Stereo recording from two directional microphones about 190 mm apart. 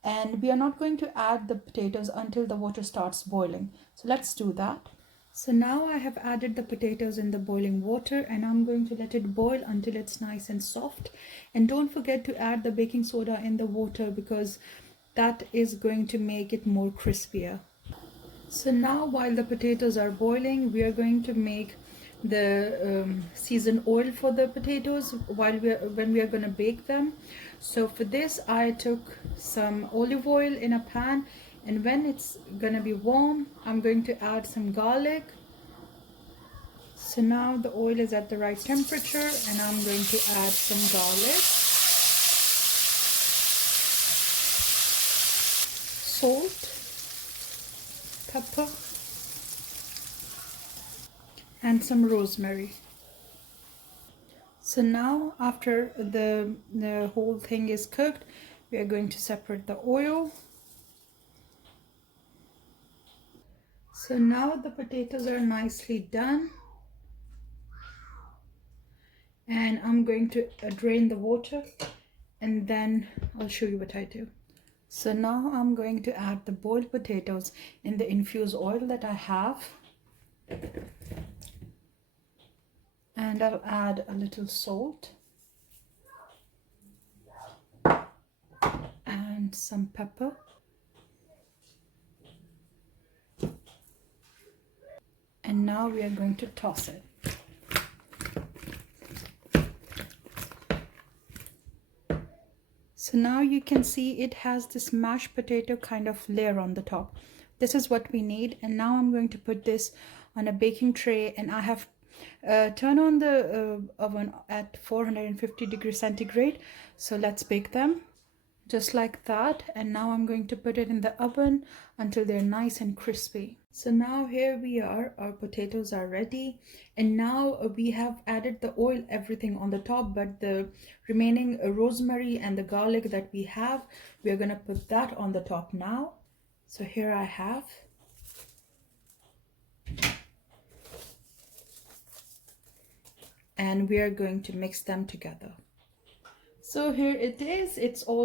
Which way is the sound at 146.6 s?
30° left (ahead or behind).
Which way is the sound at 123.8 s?
50° left (ahead or behind).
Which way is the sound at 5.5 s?
40° left (ahead or behind).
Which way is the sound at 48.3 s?
50° left (ahead or behind).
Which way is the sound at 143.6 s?
50° left (ahead or behind).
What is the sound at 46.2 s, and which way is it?
Speech, 50° left (ahead or behind).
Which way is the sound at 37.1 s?
50° left (ahead or behind).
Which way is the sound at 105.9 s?
40° right (ahead or behind).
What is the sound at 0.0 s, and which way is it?
Speech, 35° right (ahead or behind).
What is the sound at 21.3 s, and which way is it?
Speech, 50° left (ahead or behind).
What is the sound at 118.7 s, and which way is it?
Speech, 50° right (ahead or behind).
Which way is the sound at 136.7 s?
50° left (ahead or behind).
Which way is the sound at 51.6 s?
50° left (ahead or behind).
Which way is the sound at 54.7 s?
45° right (ahead or behind).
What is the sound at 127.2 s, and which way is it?
Speech, 50° left (ahead or behind).